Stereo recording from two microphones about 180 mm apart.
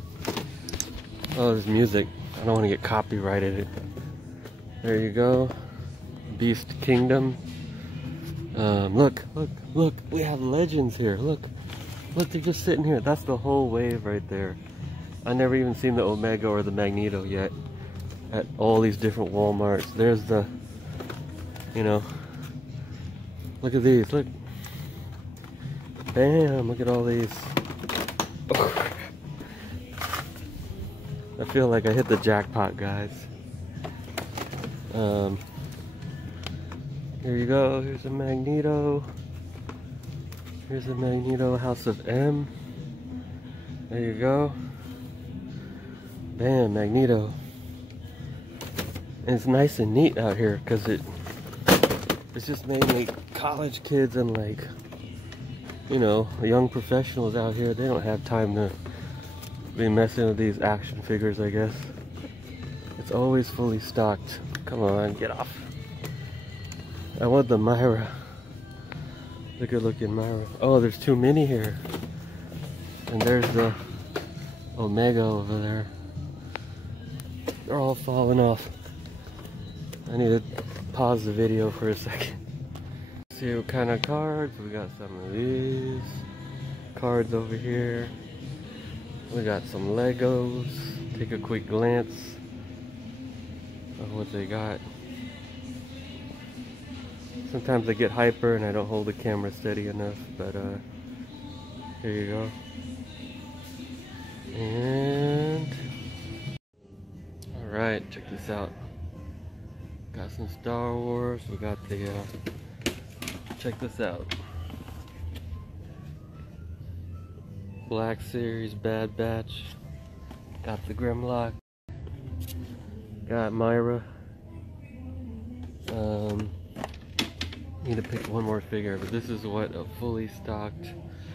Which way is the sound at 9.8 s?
40° right (ahead or behind).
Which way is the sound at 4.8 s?
15° right (ahead or behind).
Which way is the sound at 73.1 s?
15° right (ahead or behind).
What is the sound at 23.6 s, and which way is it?
Speech, 25° right (ahead or behind).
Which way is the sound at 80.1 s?
25° right (ahead or behind).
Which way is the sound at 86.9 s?
10° right (ahead or behind).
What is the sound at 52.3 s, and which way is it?
Speech, 30° right (ahead or behind).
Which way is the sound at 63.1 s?
15° right (ahead or behind).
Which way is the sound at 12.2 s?
35° right (ahead or behind).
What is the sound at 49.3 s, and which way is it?
Speech, 15° right (ahead or behind).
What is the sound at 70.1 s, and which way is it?
Speech, 30° left (ahead or behind).